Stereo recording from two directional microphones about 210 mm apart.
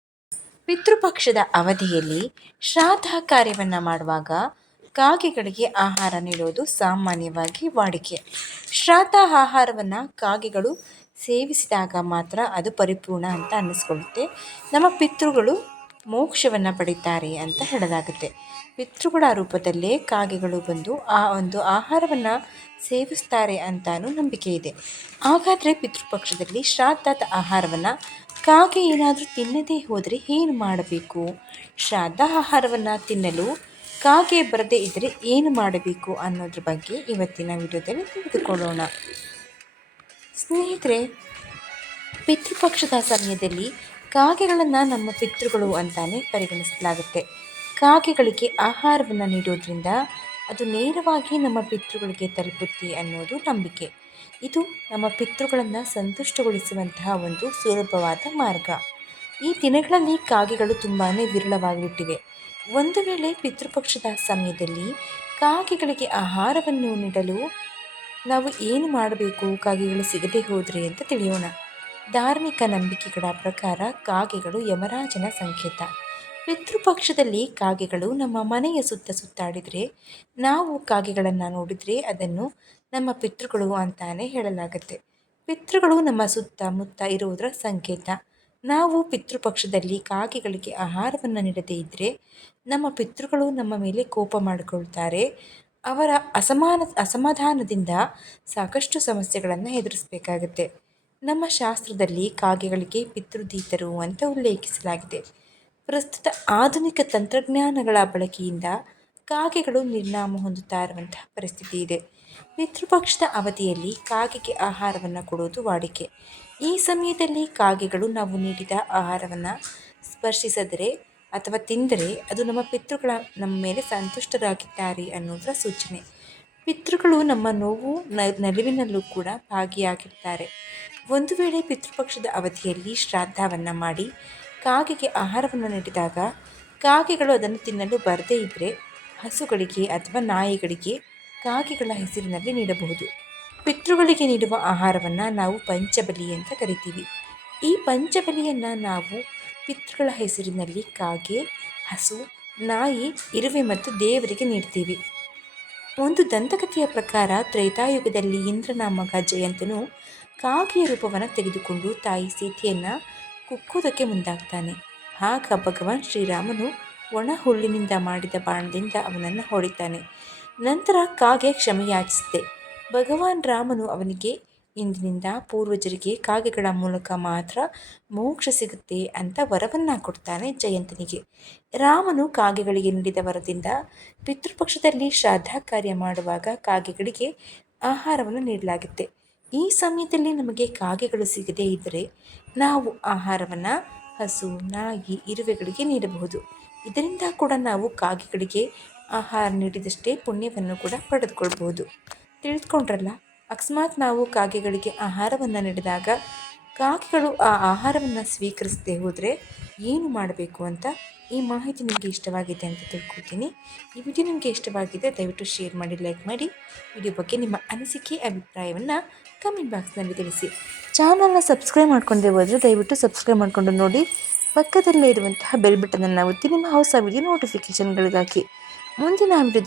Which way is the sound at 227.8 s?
15° right (ahead or behind).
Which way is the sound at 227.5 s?
15° left (ahead or behind).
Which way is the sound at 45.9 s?
5° left (ahead or behind).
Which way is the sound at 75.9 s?
45° right (ahead or behind).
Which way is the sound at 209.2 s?
10° left (ahead or behind).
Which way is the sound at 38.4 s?
5° right (ahead or behind).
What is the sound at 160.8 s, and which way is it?
A woman's voice, 10° left (ahead or behind).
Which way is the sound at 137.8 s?
10° left (ahead or behind).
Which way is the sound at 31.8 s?
5° left (ahead or behind).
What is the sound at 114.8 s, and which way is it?
A woman's voice, 10° left (ahead or behind).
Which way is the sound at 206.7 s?
10° left (ahead or behind).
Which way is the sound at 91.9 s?
5° left (ahead or behind).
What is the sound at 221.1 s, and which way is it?
A woman's voice, 10° right (ahead or behind).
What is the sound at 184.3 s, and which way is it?
Speech, 10° left (ahead or behind).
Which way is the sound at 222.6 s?
15° right (ahead or behind).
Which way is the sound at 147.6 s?
10° left (ahead or behind).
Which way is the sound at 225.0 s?
20° right (ahead or behind).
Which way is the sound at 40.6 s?
Centre (ahead or behind).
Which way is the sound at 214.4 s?
10° left (ahead or behind).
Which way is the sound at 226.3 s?
10° left (ahead or behind).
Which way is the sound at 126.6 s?
10° left (ahead or behind).